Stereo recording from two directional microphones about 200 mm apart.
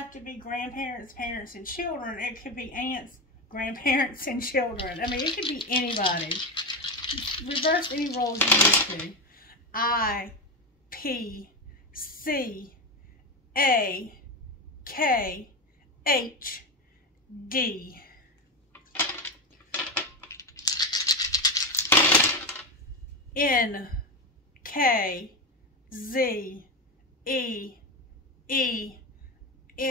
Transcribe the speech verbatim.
have to be grandparents, parents, and children. It could be aunts, grandparents, and children. I mean, it could be anybody. Reverse any roles you need to. I, P, C, A, K, H, D. N, K, Z, E, E,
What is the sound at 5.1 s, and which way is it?
Speech, 25° left (ahead or behind).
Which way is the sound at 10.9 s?
45° left (ahead or behind).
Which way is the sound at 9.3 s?
45° left (ahead or behind).